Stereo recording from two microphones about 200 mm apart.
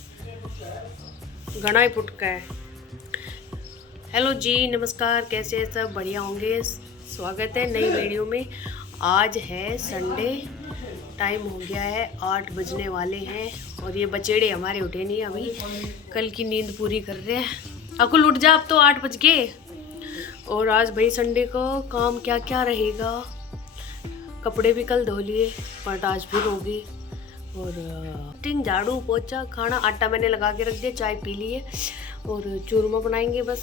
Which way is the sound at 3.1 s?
5° right (ahead or behind).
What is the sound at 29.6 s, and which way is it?
Speech, 35° left (ahead or behind).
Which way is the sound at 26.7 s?
10° right (ahead or behind).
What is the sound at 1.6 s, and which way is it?
Speech, 10° right (ahead or behind).